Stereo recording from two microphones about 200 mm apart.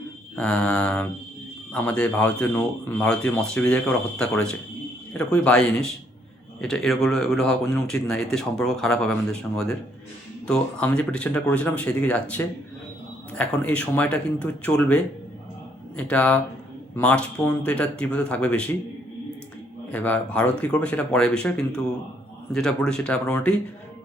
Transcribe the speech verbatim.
আমাদের ভারতীয় নৌ ভারতীয় মৎস্যজীবীদেরকে ওরা হত্যা করেছে। এটা খুবই বাজে জিনিস, এটা এগুলো এগুলো হওয়া কোনো উচিত না, এতে সম্পর্ক খারাপ হবে আমাদের সঙ্গে ওদের। তো আমি যে প্রেডিকশনটা করেছিলাম সেদিকে যাচ্ছে। এখন এই সময়টা কিন্তু চলবে, এটা মার্চ পর্যন্ত এটা তীব্রতা থাকবে বেশি। এবার ভারত কী করবে সেটা পরের বিষয়, কিন্তু যেটা বলি সেটা মোটামুটি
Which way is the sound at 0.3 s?
5° left (ahead or behind).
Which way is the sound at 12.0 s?
5° left (ahead or behind).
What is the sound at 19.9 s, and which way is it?
Speech, 5° left (ahead or behind).